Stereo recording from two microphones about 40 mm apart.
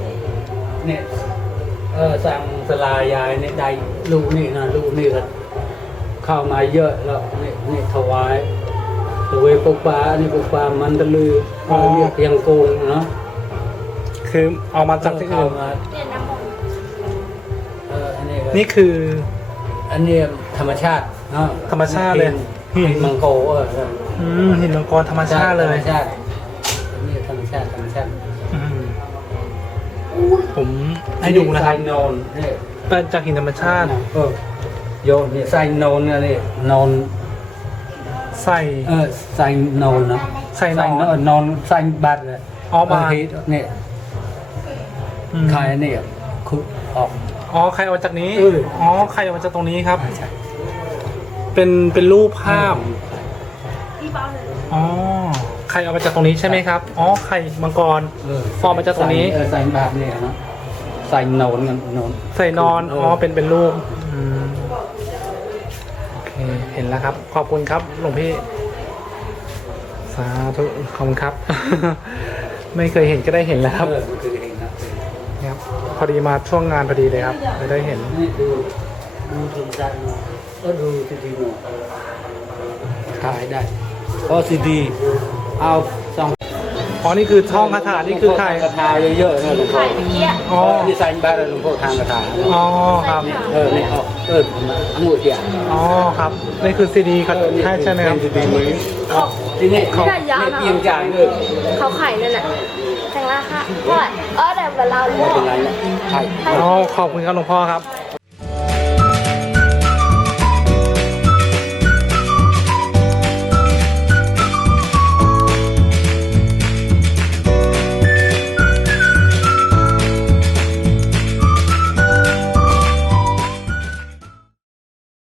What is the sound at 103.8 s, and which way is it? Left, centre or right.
Speech, centre.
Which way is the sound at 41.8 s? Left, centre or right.
Centre.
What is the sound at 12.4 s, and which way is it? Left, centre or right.
Speech, centre.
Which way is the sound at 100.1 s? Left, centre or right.
Right.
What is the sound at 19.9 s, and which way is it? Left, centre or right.
A man's voice, centre.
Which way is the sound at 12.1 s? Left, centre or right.
Centre.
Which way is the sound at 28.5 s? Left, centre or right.
Centre.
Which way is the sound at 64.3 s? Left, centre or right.
Centre.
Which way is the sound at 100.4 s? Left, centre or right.
Centre.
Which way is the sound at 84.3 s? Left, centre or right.
Centre.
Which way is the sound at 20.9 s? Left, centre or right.
Centre.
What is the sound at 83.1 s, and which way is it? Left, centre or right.
Speech, centre.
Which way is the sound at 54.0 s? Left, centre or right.
Centre.